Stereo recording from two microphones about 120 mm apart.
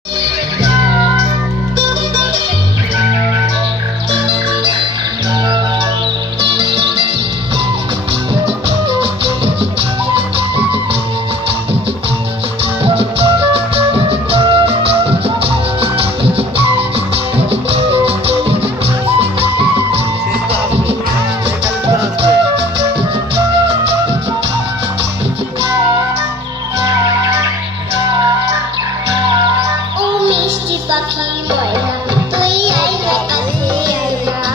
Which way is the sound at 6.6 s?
45° right (ahead or behind).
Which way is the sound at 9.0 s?
50° right (ahead or behind).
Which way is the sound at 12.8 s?
55° right (ahead or behind).